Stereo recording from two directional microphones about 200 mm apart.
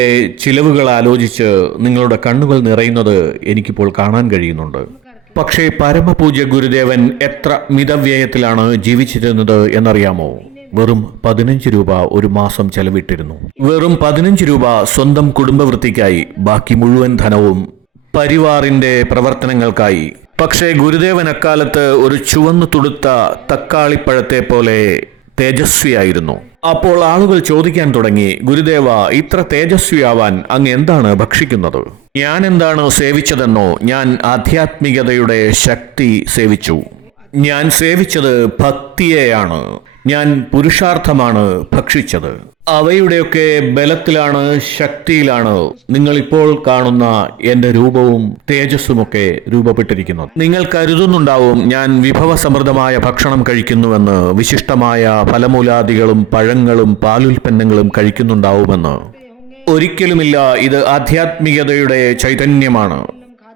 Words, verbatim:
ചിലവുകൾ ആലോചിച്ച് നിങ്ങളുടെ കണ്ണുകൾ നിറയുന്നത് എനിക്കിപ്പോൾ കാണാൻ കഴിയുന്നുണ്ട്. പക്ഷേ പരമപൂജ്യ ഗുരുദേവൻ എത്ര മിതവ്യയത്തിലാണ് ജീവിച്ചിരുന്നത് എന്നറിയാമോ? വെറും പതിനഞ്ച് രൂപ ഒരു മാസം ചെലവിട്ടിരുന്നു. വെറും പതിനഞ്ച് രൂപ സ്വന്തം കുടുംബവൃത്തിക്കായി, ബാക്കി മുഴുവൻ ധനവും പരിവാറിന്റെ പ്രവർത്തനങ്ങൾക്കായി. പക്ഷേ ഗുരുദേവൻ അക്കാലത്ത് ഒരു ചുവന്നു തുടുത്ത തക്കാളിപ്പഴത്തെ പോലെ തേജസ്വിയായിരുന്നു. അപ്പോൾ ആളുകൾ ചോദിക്കാൻ തുടങ്ങി, ഗുരുദേവ, ഇത്ര തേജസ്വിയാവാൻ അങ്ങ് എന്താണ് ഭക്ഷിക്കുന്നത്? ഞാൻ എന്താണ് സേവിച്ചതെന്നോ? ഞാൻ ആധ്യാത്മികതയുടെ ശക്തി സേവിച്ചു. ഞാൻ സേവിച്ചത് ഭക്തിയെയാണ്. ഞാൻ പുരുഷാർത്ഥമാണ് ഭക്ഷിച്ചത്. അവയുടെയൊക്കെ ബലത്തിലാണ്, ശക്തിയിലാണ് നിങ്ങൾ ഇപ്പോൾ കാണുന്ന എന്റെ രൂപവും തേജസ്സുമൊക്കെ രൂപപ്പെട്ടിരിക്കുന്നത്. നിങ്ങൾ കരുതുന്നുണ്ടാവും ഞാൻ വിഭവസമൃദ്ധമായ ഭക്ഷണം കഴിക്കുന്നുവെന്ന്, വിശിഷ്ടമായ ഫലമൂലാദികളും പഴങ്ങളും പാലുൽപ്പന്നങ്ങളും കഴിക്കുന്നുണ്ടാവുമെന്ന്. ഒരിക്കലുമില്ല. ഇത് ആധ്യാത്മികതയുടെ ചൈതന്യമാണ്.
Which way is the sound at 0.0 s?
25° right (ahead or behind).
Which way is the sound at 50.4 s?
45° right (ahead or behind).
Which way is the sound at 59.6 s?
35° right (ahead or behind).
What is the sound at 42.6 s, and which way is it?
Speech, 35° right (ahead or behind).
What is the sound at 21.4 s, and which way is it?
Speech, 45° right (ahead or behind).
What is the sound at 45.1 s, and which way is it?
Speech, 40° right (ahead or behind).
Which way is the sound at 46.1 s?
20° right (ahead or behind).